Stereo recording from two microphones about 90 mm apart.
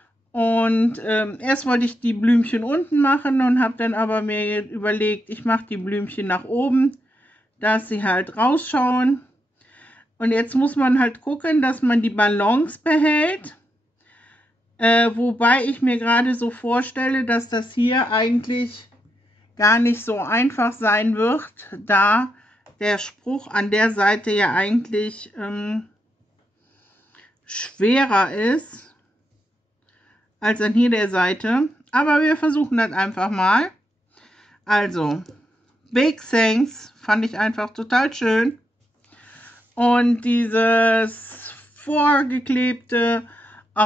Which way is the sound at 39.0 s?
15° left (ahead or behind).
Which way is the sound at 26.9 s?
20° left (ahead or behind).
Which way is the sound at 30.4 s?
10° left (ahead or behind).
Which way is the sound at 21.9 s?
20° left (ahead or behind).